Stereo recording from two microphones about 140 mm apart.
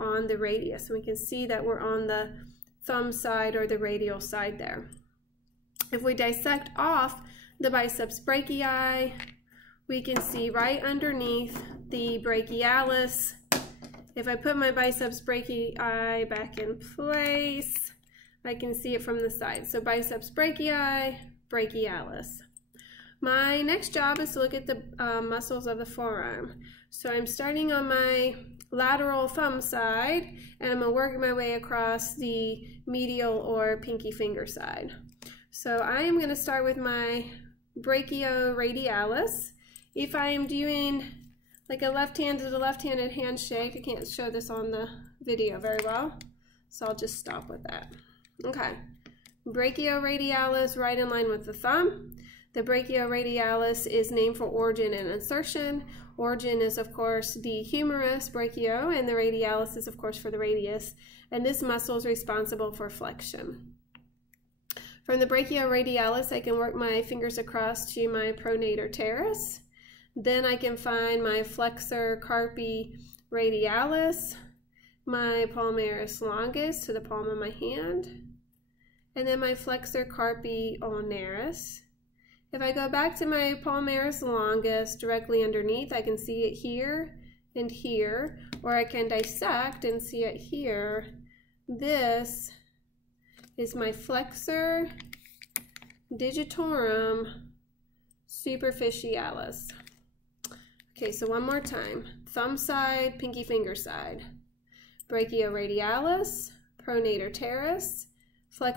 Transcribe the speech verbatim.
on the radius. And we can see that we're on the thumb side or the radial side there. If we dissect off the biceps brachii, we can see right underneath the brachialis. If I put my biceps brachii back in place, I can see it from the side. So biceps brachii, brachialis. My next job is to look at the uh, muscles of the forearm. So I'm starting on my lateral thumb side, and I'm going to work my way across the medial or pinky finger side. So I am going to start with my brachioradialis. If I am doing like a left-handed to left-handed handshake, I can't show this on the video very well, so I'll just stop with that. Okay, brachioradialis right in line with the thumb. The brachioradialis is named for origin and insertion. Origin is, of course, the humerus, brachio, and the radialis is, of course, for the radius. And this muscle is responsible for flexion. From the brachioradialis, I can work my fingers across to my pronator teres. Then I can find my flexor carpi radialis, my palmaris longus to the palm of my hand, and then my flexor carpi ulnaris. If I go back to my palmaris longus directly underneath, I can see it here and here, or I can dissect and see it here. This is my flexor digitorum superficialis. Okay, so one more time. Thumb side, pinky finger side. Brachioradialis, pronator teres, flexor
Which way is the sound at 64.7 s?
20° left (ahead or behind).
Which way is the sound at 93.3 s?
20° left (ahead or behind).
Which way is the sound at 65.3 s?
20° left (ahead or behind).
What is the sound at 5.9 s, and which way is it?
A woman's voice, 20° left (ahead or behind).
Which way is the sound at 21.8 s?
20° left (ahead or behind).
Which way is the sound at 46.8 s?
25° left (ahead or behind).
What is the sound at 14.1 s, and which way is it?
A woman's voice, 20° left (ahead or behind).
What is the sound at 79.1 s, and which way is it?
A woman's voice, 20° left (ahead or behind).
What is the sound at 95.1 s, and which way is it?
Typing, 10° left (ahead or behind).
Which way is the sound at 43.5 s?
25° left (ahead or behind).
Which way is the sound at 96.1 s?
20° left (ahead or behind).